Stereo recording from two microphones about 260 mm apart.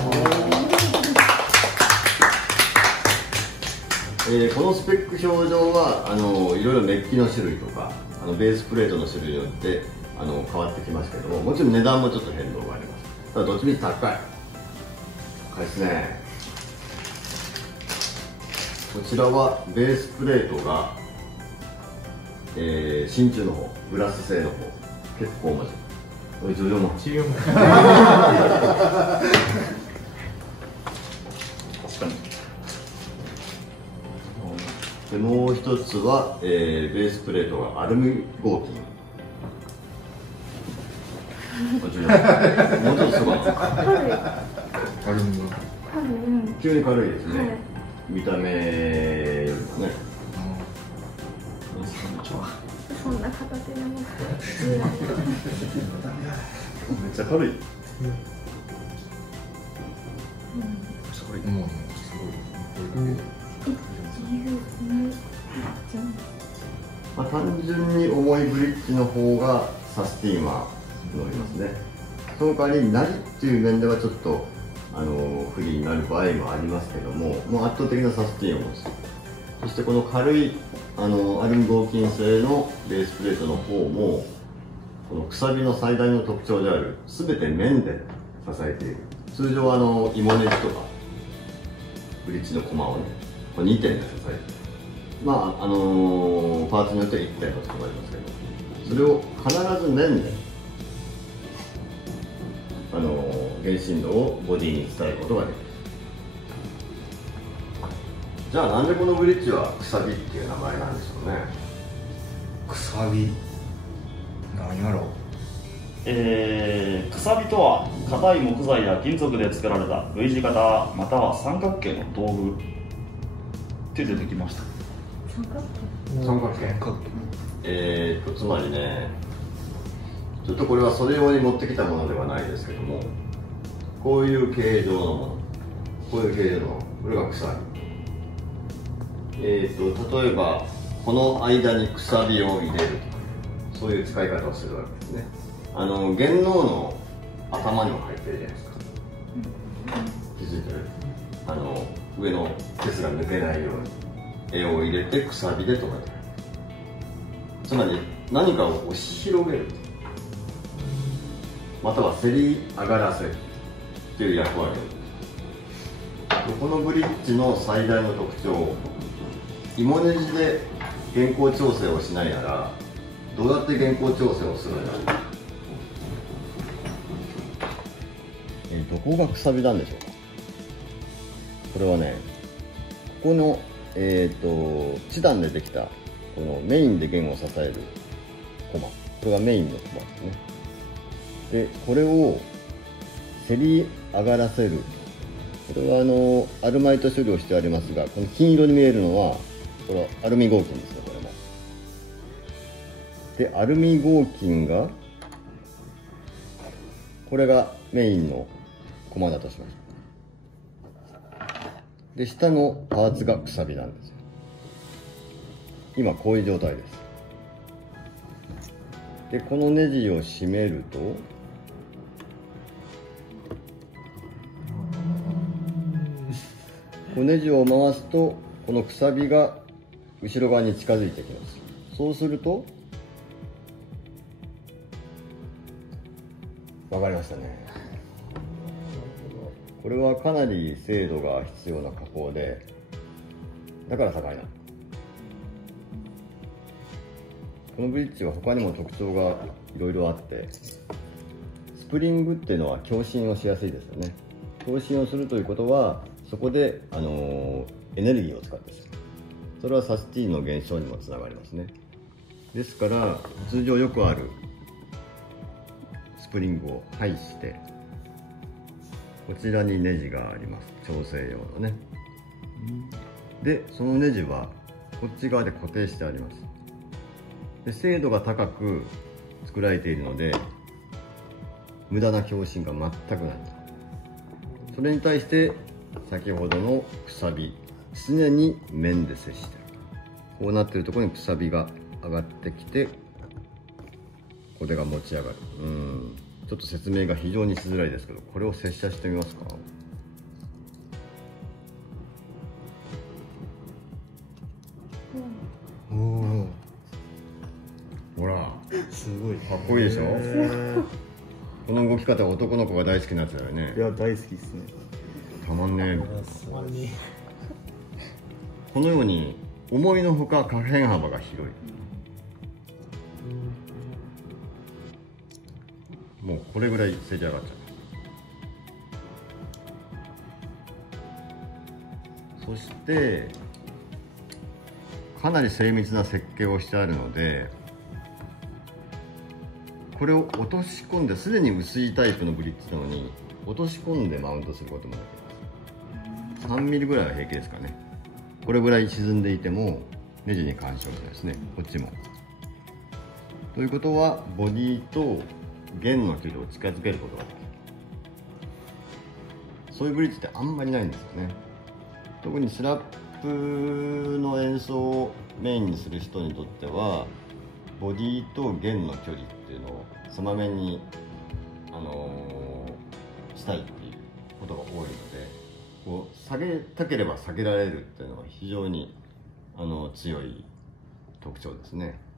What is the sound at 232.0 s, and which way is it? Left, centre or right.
Speech, right.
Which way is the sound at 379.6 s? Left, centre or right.
Right.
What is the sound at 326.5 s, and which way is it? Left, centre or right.
Speech, right.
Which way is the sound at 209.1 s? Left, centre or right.
Right.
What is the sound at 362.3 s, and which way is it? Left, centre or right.
Speech, right.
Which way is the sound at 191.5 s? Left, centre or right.
Right.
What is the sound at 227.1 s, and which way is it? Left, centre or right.
Speech, right.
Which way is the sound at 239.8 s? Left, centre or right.
Right.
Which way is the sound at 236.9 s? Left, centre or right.
Right.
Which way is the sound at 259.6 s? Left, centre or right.
Right.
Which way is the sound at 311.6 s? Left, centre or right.
Right.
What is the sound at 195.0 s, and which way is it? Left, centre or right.
Music, centre.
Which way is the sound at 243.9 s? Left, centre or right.
Right.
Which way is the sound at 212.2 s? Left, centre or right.
Right.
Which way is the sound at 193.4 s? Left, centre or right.
Right.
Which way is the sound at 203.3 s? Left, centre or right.
Right.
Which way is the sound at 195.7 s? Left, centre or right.
Right.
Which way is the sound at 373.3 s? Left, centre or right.
Right.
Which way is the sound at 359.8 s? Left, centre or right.
Right.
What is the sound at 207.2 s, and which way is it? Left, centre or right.
Speech, right.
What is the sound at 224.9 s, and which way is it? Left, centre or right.
Music, centre.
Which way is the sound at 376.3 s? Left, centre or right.
Right.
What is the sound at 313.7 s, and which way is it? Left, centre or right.
Speech, centre.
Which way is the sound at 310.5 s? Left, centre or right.
Centre.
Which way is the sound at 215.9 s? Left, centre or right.
Right.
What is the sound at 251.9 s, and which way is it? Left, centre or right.
Speech, right.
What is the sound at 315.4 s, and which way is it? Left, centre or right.
Speech, right.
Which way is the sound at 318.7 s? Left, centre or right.
Right.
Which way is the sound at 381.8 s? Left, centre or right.
Right.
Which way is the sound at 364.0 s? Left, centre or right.
Right.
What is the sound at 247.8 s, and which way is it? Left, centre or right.
Speech, right.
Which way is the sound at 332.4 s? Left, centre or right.
Right.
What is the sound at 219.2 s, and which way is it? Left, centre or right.
Speech, right.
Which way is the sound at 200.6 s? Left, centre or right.
Centre.